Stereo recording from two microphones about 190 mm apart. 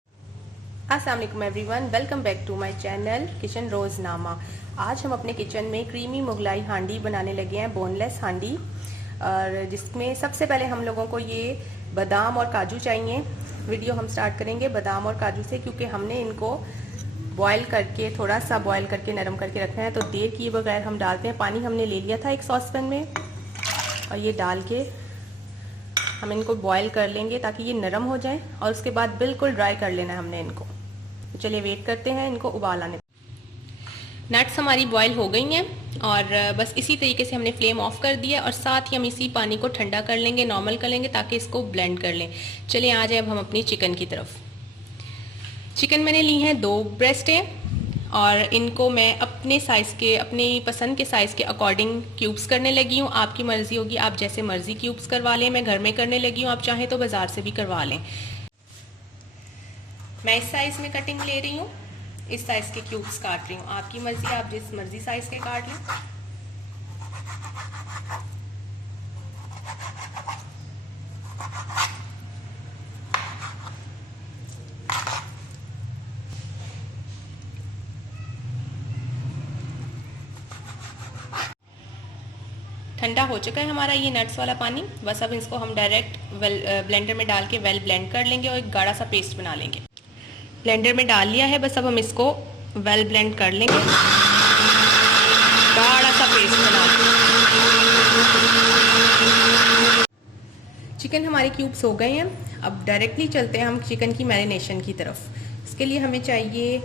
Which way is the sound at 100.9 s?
55° left (ahead or behind).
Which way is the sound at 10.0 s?
10° right (ahead or behind).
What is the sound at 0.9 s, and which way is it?
A woman's voice, 5° right (ahead or behind).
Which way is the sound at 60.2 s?
40° left (ahead or behind).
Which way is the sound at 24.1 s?
10° right (ahead or behind).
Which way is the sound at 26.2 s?
5° right (ahead or behind).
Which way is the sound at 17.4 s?
10° right (ahead or behind).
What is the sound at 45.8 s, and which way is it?
A woman's voice, 25° left (ahead or behind).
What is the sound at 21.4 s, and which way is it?
A woman's voice, 10° right (ahead or behind).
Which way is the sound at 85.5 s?
25° left (ahead or behind).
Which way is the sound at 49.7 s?
30° left (ahead or behind).